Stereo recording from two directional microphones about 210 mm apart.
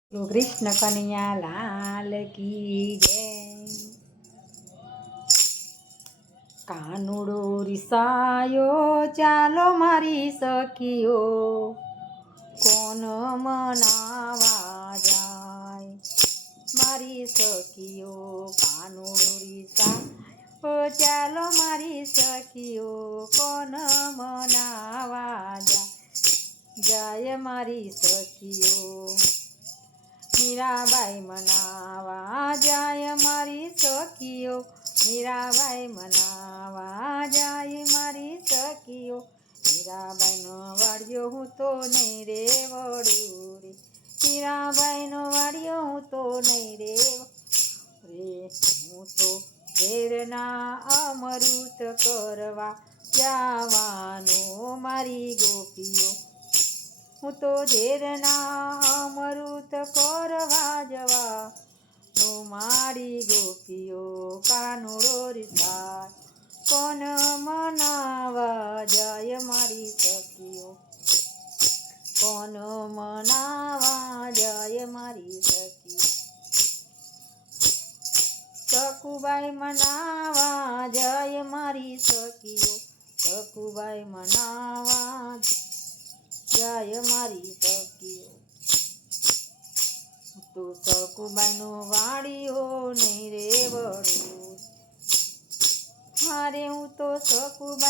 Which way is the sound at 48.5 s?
20° right (ahead or behind).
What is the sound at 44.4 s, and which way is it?
Music, centre (ahead or behind).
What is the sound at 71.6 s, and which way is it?
Music, 20° right (ahead or behind).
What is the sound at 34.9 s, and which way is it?
Music, 15° right (ahead or behind).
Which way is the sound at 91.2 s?
5° left (ahead or behind).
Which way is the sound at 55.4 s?
15° right (ahead or behind).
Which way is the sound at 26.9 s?
5° left (ahead or behind).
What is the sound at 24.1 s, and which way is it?
Music, 5° left (ahead or behind).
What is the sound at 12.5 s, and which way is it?
Music, 10° right (ahead or behind).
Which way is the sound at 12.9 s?
5° left (ahead or behind).